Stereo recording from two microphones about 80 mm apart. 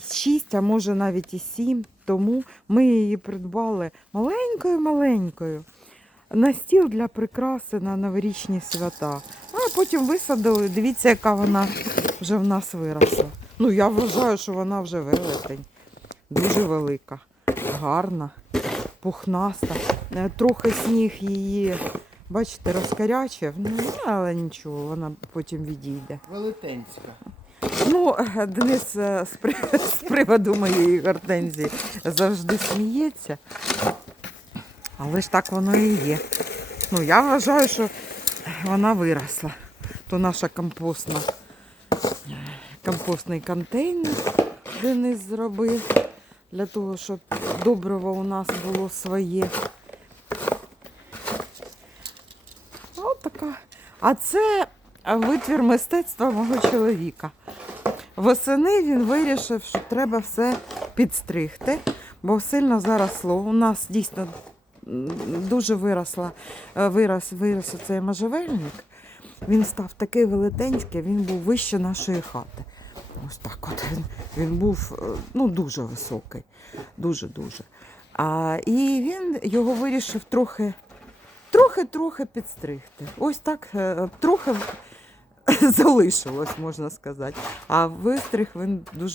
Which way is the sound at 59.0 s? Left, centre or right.
Centre.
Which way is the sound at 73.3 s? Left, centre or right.
Left.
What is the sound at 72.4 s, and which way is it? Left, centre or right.
Speech, left.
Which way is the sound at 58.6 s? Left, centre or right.
Left.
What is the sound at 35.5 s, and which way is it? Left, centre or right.
Speech, centre.